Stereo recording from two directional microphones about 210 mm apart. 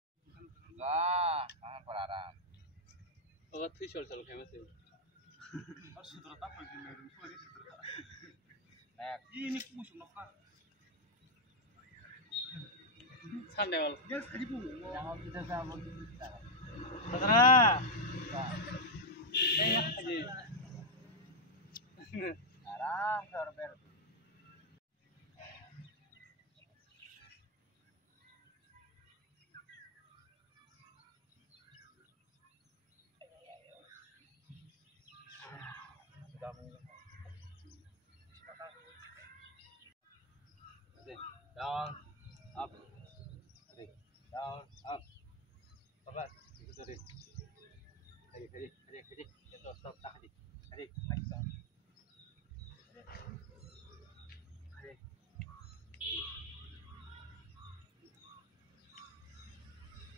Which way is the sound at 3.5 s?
50° left (ahead or behind).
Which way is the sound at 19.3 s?
50° left (ahead or behind).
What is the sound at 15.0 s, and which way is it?
Speech, 10° right (ahead or behind).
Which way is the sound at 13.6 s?
50° left (ahead or behind).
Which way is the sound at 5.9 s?
Centre (ahead or behind).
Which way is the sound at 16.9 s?
35° left (ahead or behind).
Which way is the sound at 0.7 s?
30° right (ahead or behind).